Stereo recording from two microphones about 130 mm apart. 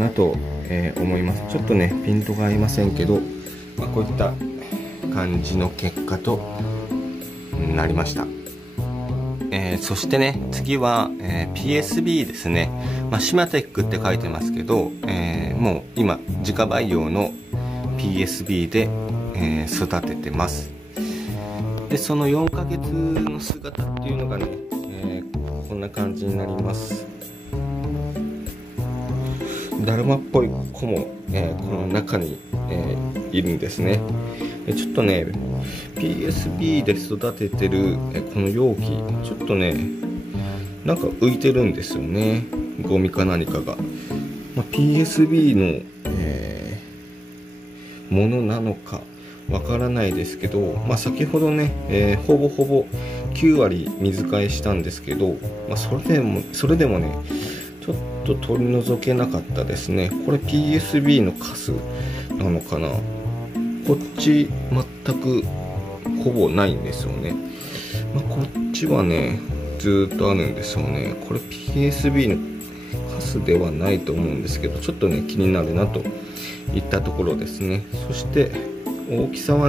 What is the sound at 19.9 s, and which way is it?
Speech, 5° right (ahead or behind).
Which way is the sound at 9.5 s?
5° right (ahead or behind).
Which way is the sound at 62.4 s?
Centre (ahead or behind).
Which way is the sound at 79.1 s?
Centre (ahead or behind).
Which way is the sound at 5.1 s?
15° left (ahead or behind).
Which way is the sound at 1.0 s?
15° right (ahead or behind).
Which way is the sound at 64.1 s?
5° left (ahead or behind).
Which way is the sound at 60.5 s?
35° left (ahead or behind).